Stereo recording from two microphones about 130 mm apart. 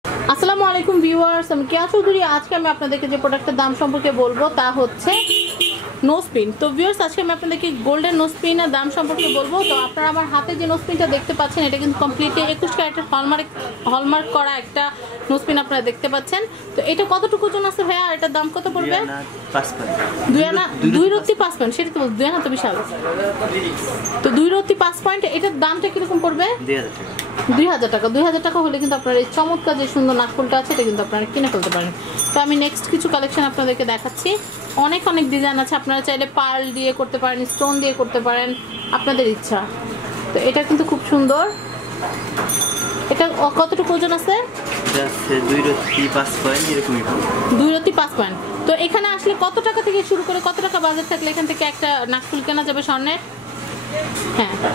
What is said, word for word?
আসসালামু আলাইকুম ভিউয়ার্স, আমি কেয়া চৌধুরী। আজকে আমি আপনাদেরকে যে প্রোডাক্টের দাম সম্পর্কে বলবো তা হচ্ছে নোজপিন। তো ভিউয়ার্স, আজকে আমি আপনাদেরকে গোল্ডেন নোজপিনের দাম সম্পর্কে বলবো। তো আপনারা আমার হাতে যে নোজপিনটা দেখতে পাচ্ছেন, এটা কিন্তু কমপ্লিটলি একুশ ক্যারেটের হলমার্ক হলমার্ক করা একটা নোজপিন আপনারা দেখতে পাচ্ছেন। তো এটা কতটুকু ওজন আছে ভাইয়া? এটার দাম কত পড়বে? দুই আনা দুই রত্তি পাঁচ পয়েন্ট। সেটা তো দুই আনা তো বিশাল। তো দুই রত্তি পাঁচ পয়েন্ট, এটার দামটা কিরকম পড়বে? দুই হাজার টাকা। দুই হাজার টাকা হলে কিন্তু আপনার এই চমৎকার যে সুন্দর নাকফুলটা আছে এটা কিন্তু আপনারা কিনে ফেলতে পারেন। তো আমি নেক্সট কিছু কালেকশন আপনাদেরকে দেখাচ্ছি। অনেক অনেক ডিজাইন আছে, আপনারা চাইলে পার্ল দিয়ে করতে পারেন, স্টোন দিয়ে করতে পারেন, আপনাদের ইচ্ছা। তো এটা কিন্তু খুব সুন্দর। এটা কতটুকু ওজন আছে? দুই রত্তি পাঁচ পয়েন্ট এরকমই। দুই রত্তি পাঁচ পয়েন্ট। তো এখানে আসলে কত টাকা থেকে শুরু করে কত টাকা বাজেট থাকলে এখান থেকে একটা নাকফুল কেনা যাবে স্বর্ণের? হ্যাঁ।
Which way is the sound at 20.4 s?
45° left (ahead or behind).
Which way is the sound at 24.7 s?
50° left (ahead or behind).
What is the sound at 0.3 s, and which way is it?
A woman's voice, 30° left (ahead or behind).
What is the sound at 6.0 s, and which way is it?
Speech, 50° left (ahead or behind).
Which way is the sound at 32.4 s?
50° left (ahead or behind).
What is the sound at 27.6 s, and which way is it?
A woman's voice, 35° left (ahead or behind).